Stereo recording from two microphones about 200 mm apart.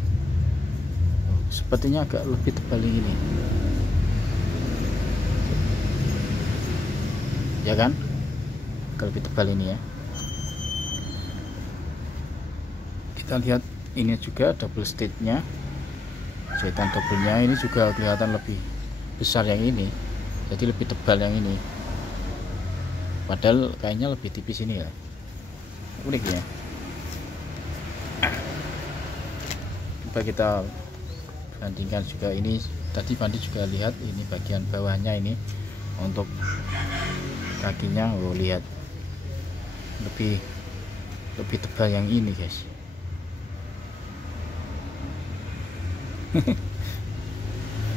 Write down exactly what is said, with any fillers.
Oh, sepertinya agak lebih tebal ini, ya kan? Agak lebih tebal ini ya. Kita lihat ini juga double stitch nya, jahitan double-nya ini juga kelihatan lebih besar yang ini, jadi lebih tebal yang ini, padahal kayaknya lebih tipis ini ya. Unik ya. Coba kita bandingkan juga ini. Tadi Fandi juga lihat ini bagian bawahnya ini untuk kakinya. Oh, lihat lebih lebih tebal yang ini guys.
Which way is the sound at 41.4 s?
15° left (ahead or behind).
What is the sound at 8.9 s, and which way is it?
Speech, 15° left (ahead or behind).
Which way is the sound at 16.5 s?
15° left (ahead or behind).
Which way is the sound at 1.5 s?
15° left (ahead or behind).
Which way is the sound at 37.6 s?
15° left (ahead or behind).